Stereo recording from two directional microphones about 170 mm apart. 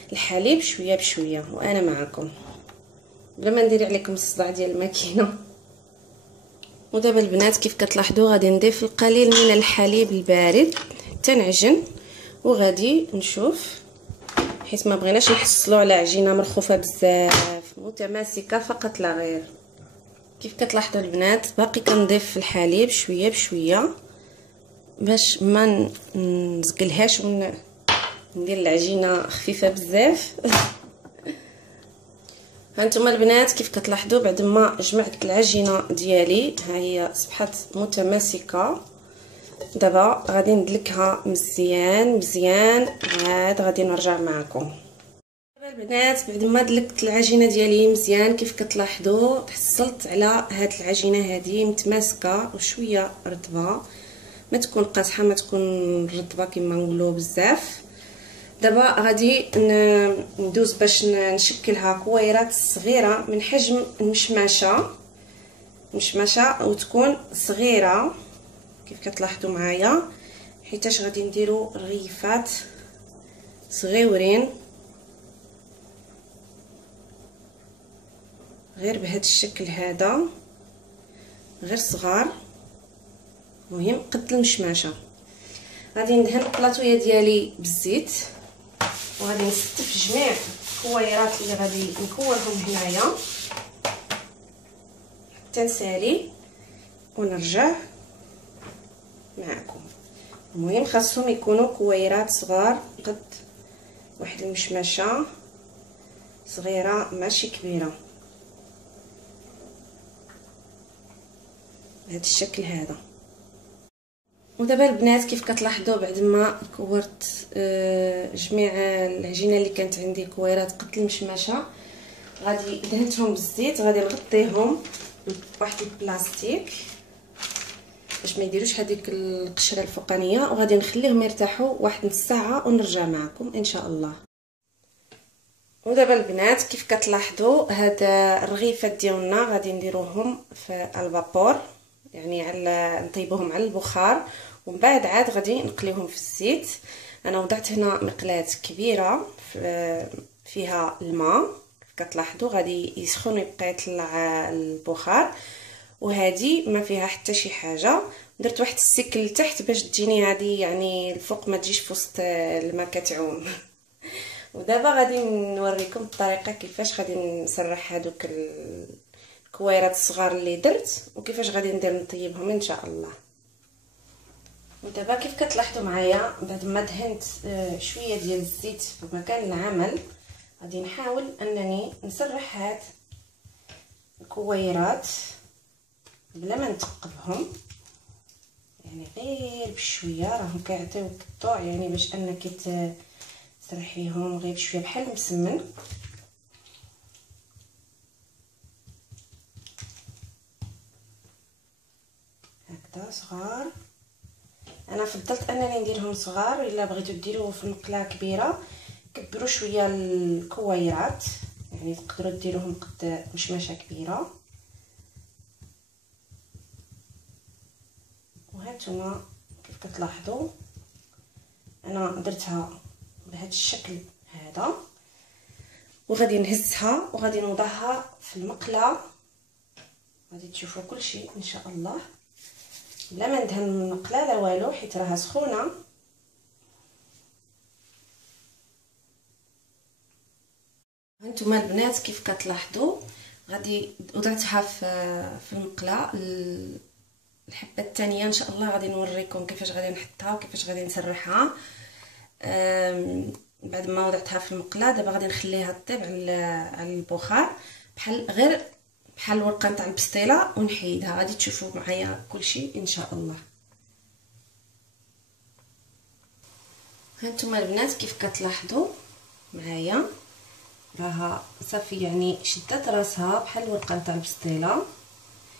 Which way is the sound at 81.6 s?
50° right (ahead or behind).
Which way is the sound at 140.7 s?
50° right (ahead or behind).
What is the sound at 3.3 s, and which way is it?
Speech, 30° right (ahead or behind).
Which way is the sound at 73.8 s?
60° right (ahead or behind).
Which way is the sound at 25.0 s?
65° right (ahead or behind).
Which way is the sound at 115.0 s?
65° right (ahead or behind).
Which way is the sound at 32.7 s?
25° right (ahead or behind).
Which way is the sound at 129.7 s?
40° right (ahead or behind).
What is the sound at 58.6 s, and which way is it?
Speech, 65° right (ahead or behind).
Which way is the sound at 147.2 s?
50° right (ahead or behind).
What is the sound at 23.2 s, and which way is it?
Speech, 55° right (ahead or behind).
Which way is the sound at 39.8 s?
35° right (ahead or behind).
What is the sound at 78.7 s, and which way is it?
Speech, 60° right (ahead or behind).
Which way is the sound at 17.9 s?
15° right (ahead or behind).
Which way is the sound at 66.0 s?
60° right (ahead or behind).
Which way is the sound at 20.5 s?
45° right (ahead or behind).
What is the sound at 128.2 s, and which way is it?
Speech, 55° right (ahead or behind).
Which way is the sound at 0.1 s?
35° right (ahead or behind).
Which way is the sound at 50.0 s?
65° right (ahead or behind).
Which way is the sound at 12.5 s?
35° right (ahead or behind).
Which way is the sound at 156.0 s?
45° right (ahead or behind).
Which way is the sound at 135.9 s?
55° right (ahead or behind).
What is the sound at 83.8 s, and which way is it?
Speech, 60° right (ahead or behind).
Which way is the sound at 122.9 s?
40° right (ahead or behind).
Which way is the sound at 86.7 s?
60° right (ahead or behind).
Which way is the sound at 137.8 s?
50° right (ahead or behind).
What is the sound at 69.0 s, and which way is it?
Speech, 65° right (ahead or behind).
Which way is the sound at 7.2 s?
50° right (ahead or behind).